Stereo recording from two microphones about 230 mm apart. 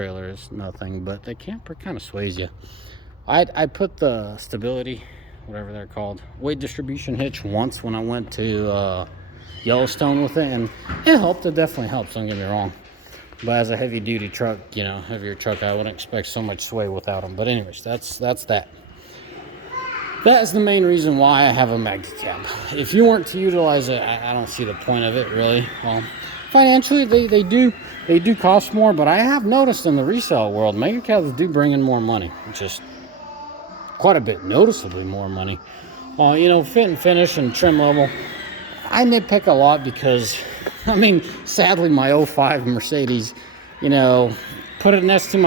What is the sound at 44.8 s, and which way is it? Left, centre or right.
Speech, right.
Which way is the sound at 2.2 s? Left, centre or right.
Right.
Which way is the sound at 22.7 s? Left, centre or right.
Right.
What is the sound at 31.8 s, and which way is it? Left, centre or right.
Speech, right.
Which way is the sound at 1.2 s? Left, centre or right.
Centre.